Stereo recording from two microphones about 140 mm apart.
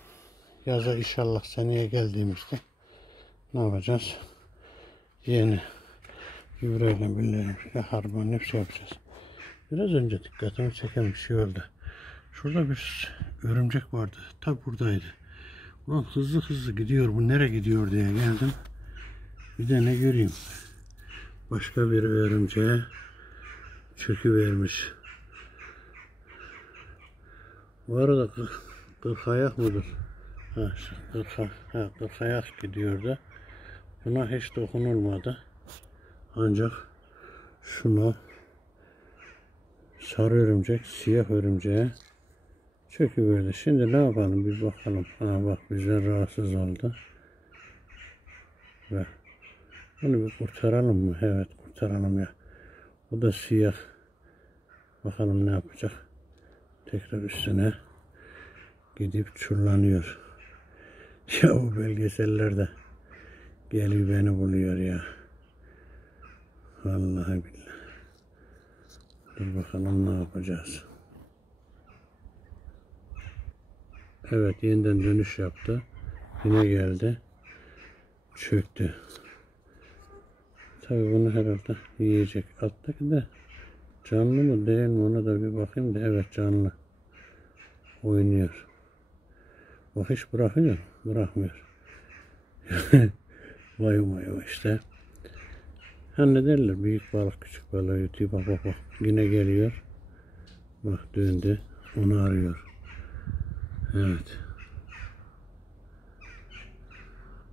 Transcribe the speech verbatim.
Yaza inşallah seneye geldiğimizde ne yapacağız? Yeni gübreyle birleşmiş harman hepsi yapacağız. Biraz önce dikkatimi çeken bir şey oldu. Şurada bir örümcek vardı. Tabi buradaydı. Ulan hızlı hızlı gidiyor. Bu nereye gidiyor diye geldim. Bir de ne göreyim. Başka bir örümceğe çöküvermiş. Bu arada kırk ayak mıdır? Ha, kırk ayak gidiyordu. Buna hiç dokunulmadı. Ancak şuna sarı örümcek, siyah örümceğe çöküverdi. Şimdi ne yapalım bir bakalım. Ha bak bize rahatsız oldu. Ve bunu bir kurtaralım mı? Evet kurtaralım ya. O da siyah. Bakalım ne yapacak. Tekrar üstüne gidip çullanıyor. Ya o belgesellerde geliyor beni buluyor ya. Vallahi billahi. Dur bakalım ne yapacağız. Evet yeniden dönüş yaptı. Yine geldi. Çöktü. Tabii bunu herhalde yiyecek. Alttaki de canlı mı değil mi ona da bir bakayım da evet canlı. Oynuyor. O hiç bırakıyor. Bırakmıyor. Vay vay vay işte. Hani derler büyük balık küçük balığı yutuyor. Bak bak bak. Yine geliyor. Bak döndü. Onu arıyor. Evet.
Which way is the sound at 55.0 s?
10° left (ahead or behind).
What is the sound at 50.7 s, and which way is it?
Speech, 15° left (ahead or behind).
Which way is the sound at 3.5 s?
35° left (ahead or behind).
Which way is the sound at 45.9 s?
15° left (ahead or behind).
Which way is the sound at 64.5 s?
15° left (ahead or behind).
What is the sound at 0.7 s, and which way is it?
Speech, 25° left (ahead or behind).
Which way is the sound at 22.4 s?
40° left (ahead or behind).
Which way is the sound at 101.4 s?
15° left (ahead or behind).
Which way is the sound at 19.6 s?
20° left (ahead or behind).